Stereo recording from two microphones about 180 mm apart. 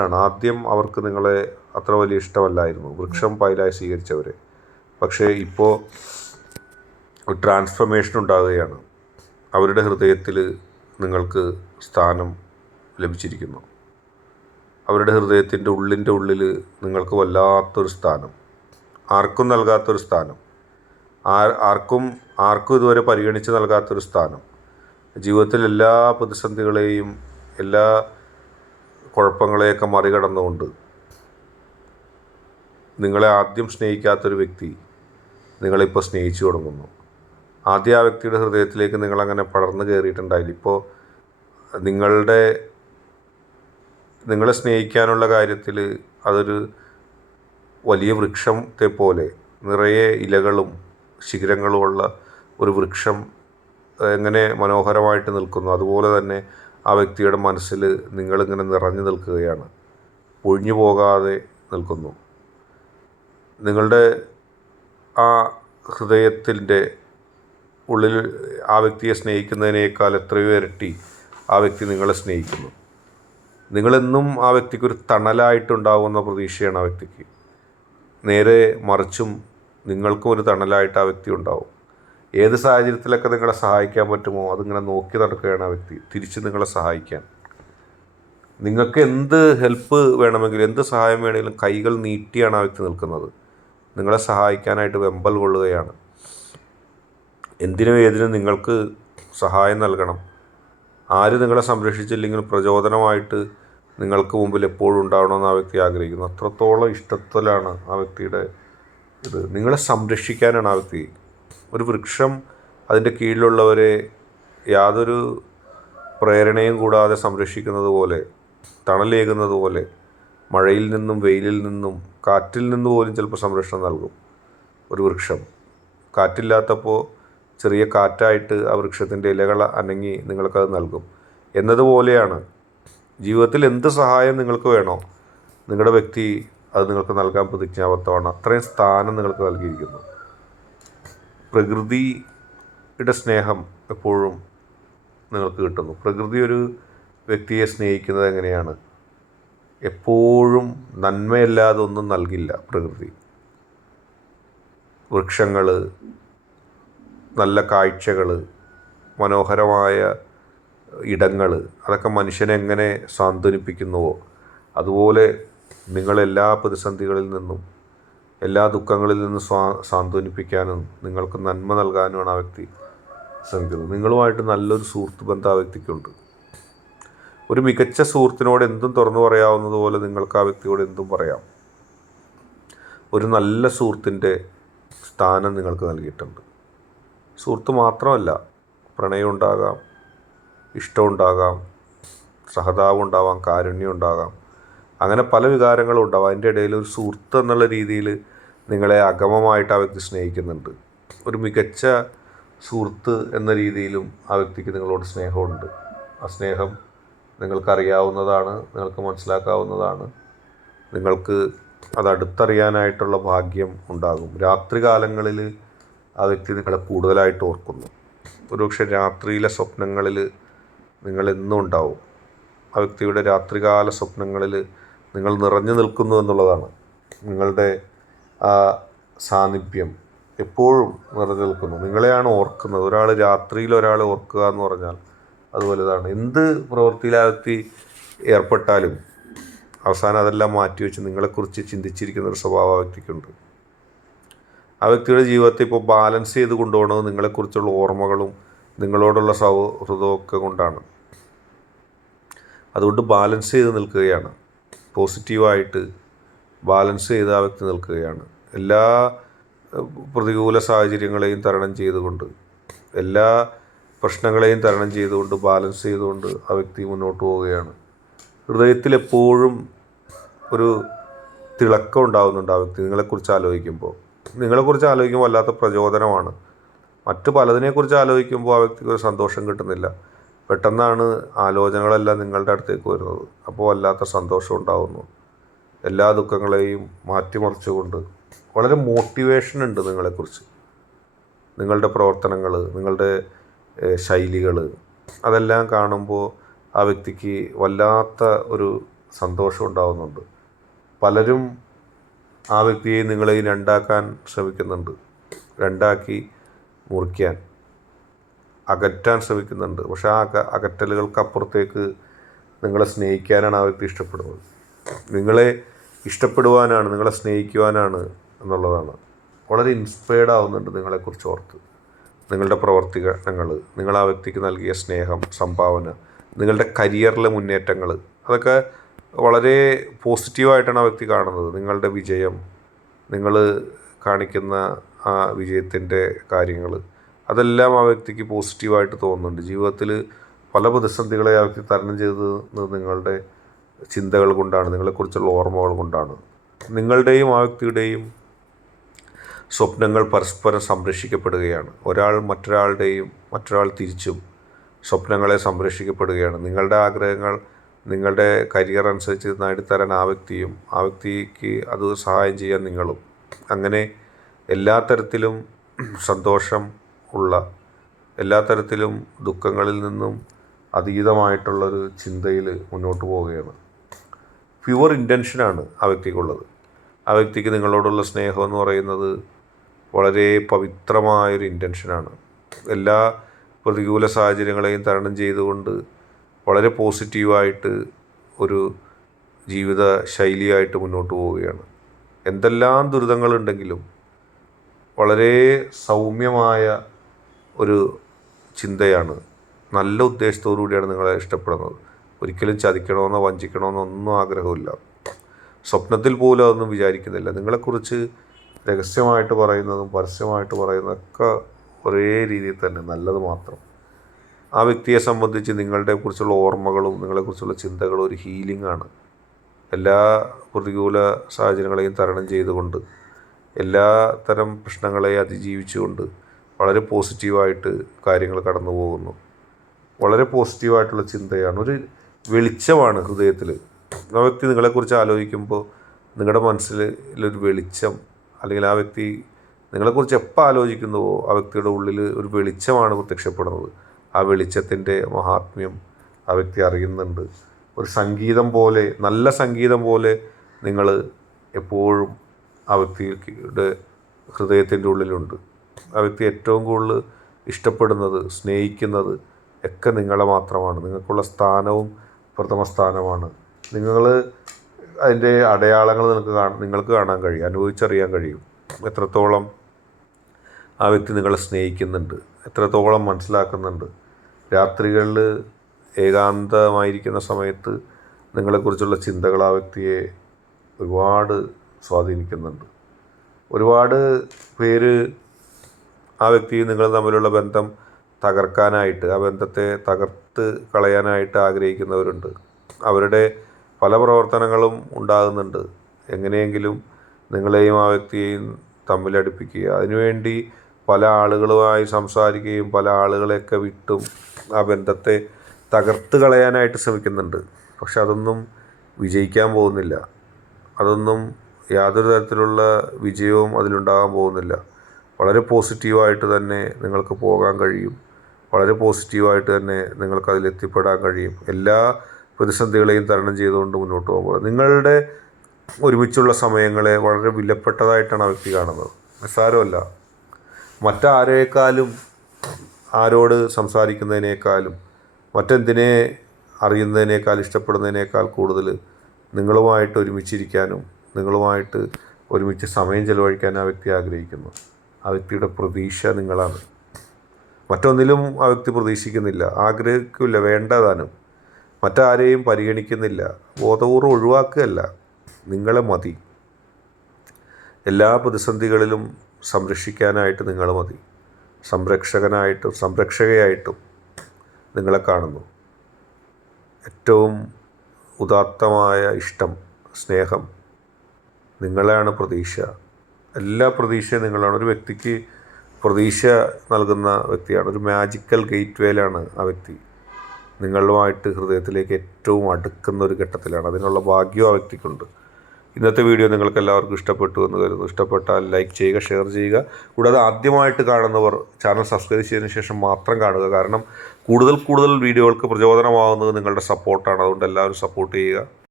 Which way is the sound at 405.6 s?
Centre (ahead or behind).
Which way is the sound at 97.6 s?
10° right (ahead or behind).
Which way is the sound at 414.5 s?
Centre (ahead or behind).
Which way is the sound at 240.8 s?
Centre (ahead or behind).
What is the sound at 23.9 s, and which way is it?
Speech, 5° left (ahead or behind).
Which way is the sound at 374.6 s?
15° right (ahead or behind).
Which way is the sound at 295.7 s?
15° right (ahead or behind).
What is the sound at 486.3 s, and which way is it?
Speech, 5° right (ahead or behind).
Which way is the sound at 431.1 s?
15° right (ahead or behind).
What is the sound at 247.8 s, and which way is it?
Speech, 15° right (ahead or behind).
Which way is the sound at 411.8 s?
45° right (ahead or behind).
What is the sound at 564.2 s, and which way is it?
Finger snapping, 15° right (ahead or behind).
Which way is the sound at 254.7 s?
Centre (ahead or behind).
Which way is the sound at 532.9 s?
25° right (ahead or behind).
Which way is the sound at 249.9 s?
40° right (ahead or behind).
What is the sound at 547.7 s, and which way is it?
Speech, 25° right (ahead or behind).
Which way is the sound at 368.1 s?
Centre (ahead or behind).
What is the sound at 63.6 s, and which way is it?
Speech, 5° left (ahead or behind).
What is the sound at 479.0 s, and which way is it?
Speech, 15° right (ahead or behind).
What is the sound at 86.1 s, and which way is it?
Speech, centre (ahead or behind).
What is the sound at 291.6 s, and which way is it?
Speech, 15° right (ahead or behind).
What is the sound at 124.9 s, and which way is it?
A man's voice, 5° right (ahead or behind).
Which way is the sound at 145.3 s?
15° right (ahead or behind).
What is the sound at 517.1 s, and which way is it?
Speech, 50° right (ahead or behind).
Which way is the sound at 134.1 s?
5° right (ahead or behind).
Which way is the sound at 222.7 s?
Centre (ahead or behind).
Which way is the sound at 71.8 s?
5° right (ahead or behind).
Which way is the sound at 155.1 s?
10° right (ahead or behind).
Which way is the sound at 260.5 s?
Centre (ahead or behind).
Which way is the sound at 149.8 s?
15° right (ahead or behind).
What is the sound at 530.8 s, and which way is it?
Speech, 15° right (ahead or behind).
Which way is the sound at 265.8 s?
20° right (ahead or behind).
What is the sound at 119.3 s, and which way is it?
Speech, 10° right (ahead or behind).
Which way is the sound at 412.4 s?
20° right (ahead or behind).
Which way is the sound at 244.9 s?
Centre (ahead or behind).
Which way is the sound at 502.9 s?
5° right (ahead or behind).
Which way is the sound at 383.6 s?
Centre (ahead or behind).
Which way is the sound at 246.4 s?
15° right (ahead or behind).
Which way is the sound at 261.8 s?
15° right (ahead or behind).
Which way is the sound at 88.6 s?
15° right (ahead or behind).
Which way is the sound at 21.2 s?
5° left (ahead or behind).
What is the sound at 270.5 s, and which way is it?
Speech, 15° right (ahead or behind).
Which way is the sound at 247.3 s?
Centre (ahead or behind).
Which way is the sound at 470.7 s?
10° right (ahead or behind).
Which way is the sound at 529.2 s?
60° right (ahead or behind).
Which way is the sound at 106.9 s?
45° right (ahead or behind).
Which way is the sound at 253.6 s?
15° right (ahead or behind).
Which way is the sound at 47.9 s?
5° left (ahead or behind).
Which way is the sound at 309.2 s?
15° right (ahead or behind).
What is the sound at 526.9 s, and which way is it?
Speech, 25° right (ahead or behind).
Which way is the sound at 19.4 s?
5° left (ahead or behind).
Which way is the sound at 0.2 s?
Centre (ahead or behind).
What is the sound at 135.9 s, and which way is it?
A man's voice, centre (ahead or behind).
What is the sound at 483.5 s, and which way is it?
Speech, 20° right (ahead or behind).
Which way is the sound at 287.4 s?
20° right (ahead or behind).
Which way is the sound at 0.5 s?
15° right (ahead or behind).